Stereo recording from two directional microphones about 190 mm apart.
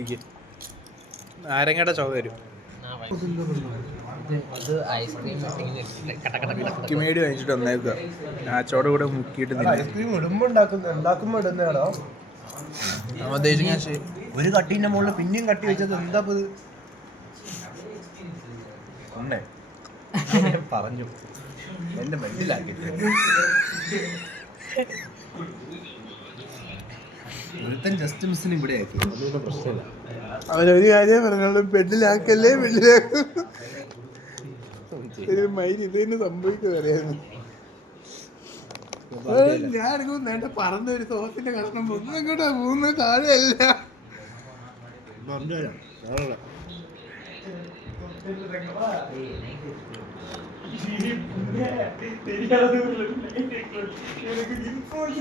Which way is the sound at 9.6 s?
65° right (ahead or behind).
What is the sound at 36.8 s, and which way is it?
Speech, 20° left (ahead or behind).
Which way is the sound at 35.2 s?
20° left (ahead or behind).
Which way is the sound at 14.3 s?
55° right (ahead or behind).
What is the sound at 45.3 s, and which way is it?
A man's voice, 45° right (ahead or behind).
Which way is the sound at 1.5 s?
25° right (ahead or behind).